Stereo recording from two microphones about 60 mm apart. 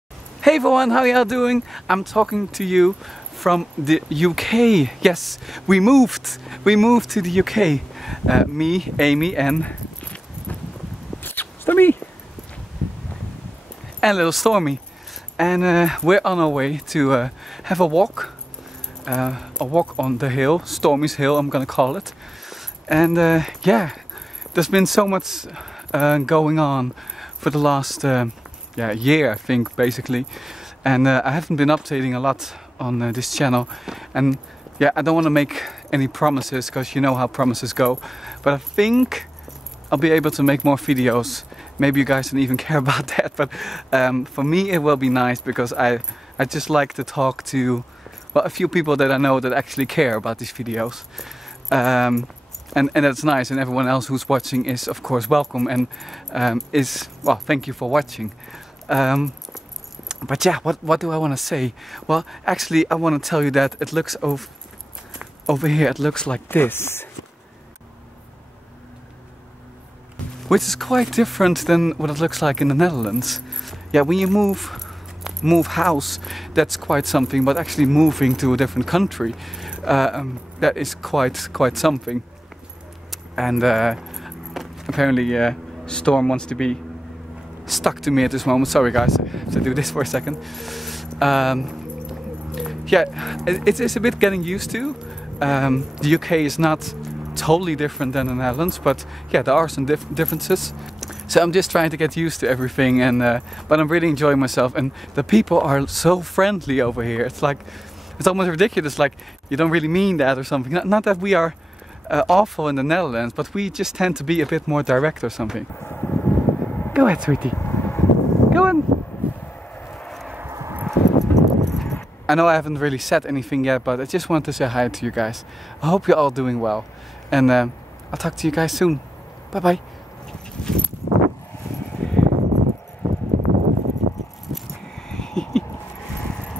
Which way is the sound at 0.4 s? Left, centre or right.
Centre.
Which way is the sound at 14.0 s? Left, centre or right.
Centre.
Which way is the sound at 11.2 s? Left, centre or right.
Left.